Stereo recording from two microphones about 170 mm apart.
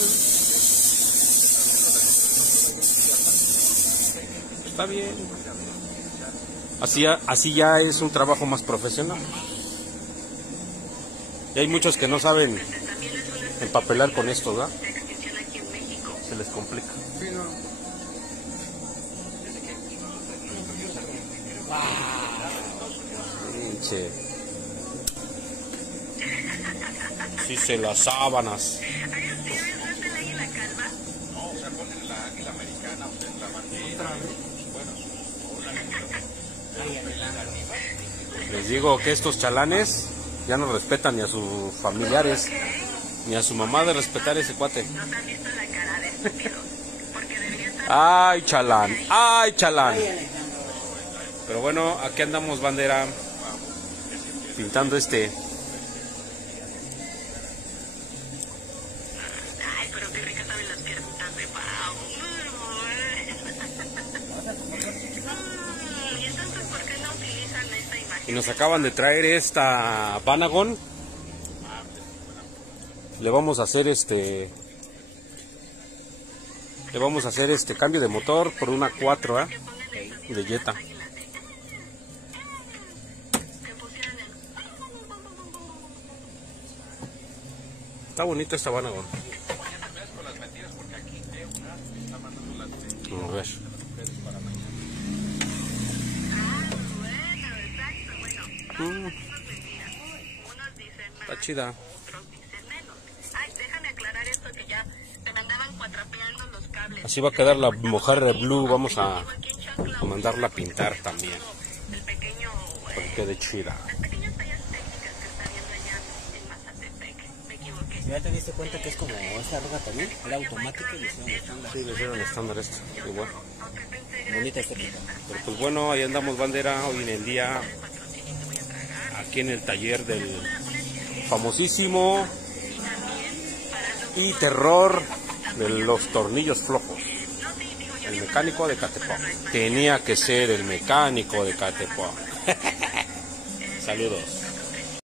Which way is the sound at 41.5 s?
15° left (ahead or behind).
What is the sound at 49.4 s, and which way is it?
A man's voice, 10° left (ahead or behind).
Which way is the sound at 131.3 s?
20° left (ahead or behind).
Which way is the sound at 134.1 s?
15° left (ahead or behind).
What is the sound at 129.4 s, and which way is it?
Speech, 10° left (ahead or behind).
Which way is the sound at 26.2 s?
Centre (ahead or behind).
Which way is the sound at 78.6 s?
15° left (ahead or behind).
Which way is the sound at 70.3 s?
30° left (ahead or behind).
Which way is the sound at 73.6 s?
30° left (ahead or behind).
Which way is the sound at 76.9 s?
10° left (ahead or behind).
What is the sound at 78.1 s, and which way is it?
Speech, 5° left (ahead or behind).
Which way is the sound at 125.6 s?
10° left (ahead or behind).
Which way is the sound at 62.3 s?
15° left (ahead or behind).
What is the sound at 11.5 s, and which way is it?
Speech, 10° left (ahead or behind).